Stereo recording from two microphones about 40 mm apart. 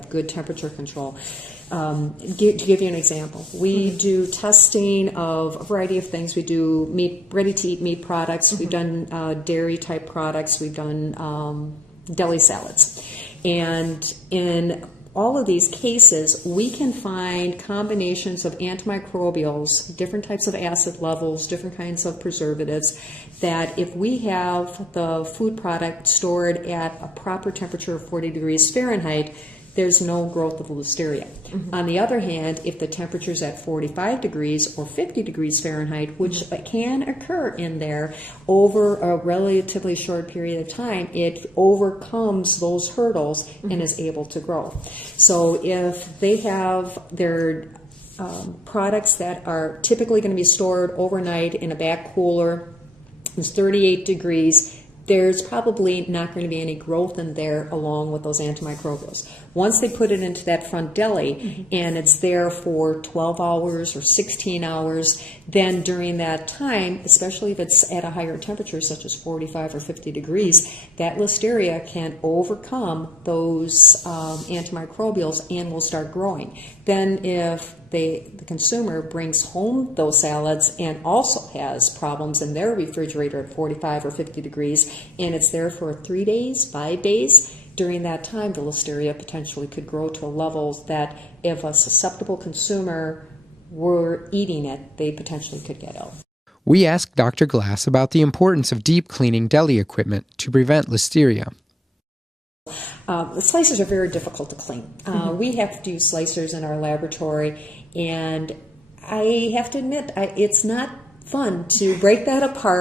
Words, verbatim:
good temperature control. Um, give, to give you an example, we mm-hmm. do testing of a variety of things. We do meat, ready-to-eat meat products. Mm-hmm. We've done uh, dairy-type products. We've done um, deli salads. And in all of these cases, we can find combinations of antimicrobials, different types of acid levels, different kinds of preservatives, that if we have the food product stored at a proper temperature of forty degrees Fahrenheit, there's no growth of Listeria. Mm-hmm. On the other hand, if the temperature is at forty-five degrees or fifty degrees Fahrenheit, which mm-hmm. can occur in there over a relatively short period of time, it overcomes those hurdles mm-hmm. and is able to grow. So if they have their um, products that are typically going to be stored overnight in a back cooler, it's thirty-eight degrees, there's probably not going to be any growth in there along with those antimicrobials. Once they put it into that front deli mm-hmm. and it's there for twelve hours or sixteen hours, then during that time, especially if it's at a higher temperature such as forty-five or fifty degrees, that Listeria can overcome those um, antimicrobials and will start growing. Then if they, the consumer brings home those salads and also has problems in their refrigerator at forty-five or fifty degrees, and it's there for three days, five days, during that time the Listeria potentially could grow to levels that if a susceptible consumer were eating it, they potentially could get ill. We asked Doctor Glass about the importance of deep cleaning deli equipment to prevent Listeria. Uh, the slicers are very difficult to clean. Uh, mm-hmm. We have to use slicers in our laboratory, and I have to admit, I, it's not fun to break that apart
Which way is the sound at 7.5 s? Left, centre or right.
Left.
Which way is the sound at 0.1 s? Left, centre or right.
Left.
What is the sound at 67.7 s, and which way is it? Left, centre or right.
A woman's voice, left.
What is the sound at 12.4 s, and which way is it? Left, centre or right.
A woman's voice, left.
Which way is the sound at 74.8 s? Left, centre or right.
Left.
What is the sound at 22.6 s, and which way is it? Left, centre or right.
Speech, left.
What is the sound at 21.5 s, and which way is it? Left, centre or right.
A woman's voice, left.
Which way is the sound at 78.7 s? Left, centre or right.
Left.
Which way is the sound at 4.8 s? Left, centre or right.
Left.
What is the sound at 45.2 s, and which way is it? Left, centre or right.
A woman's voice, left.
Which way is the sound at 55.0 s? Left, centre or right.
Left.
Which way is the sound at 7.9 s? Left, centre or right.
Left.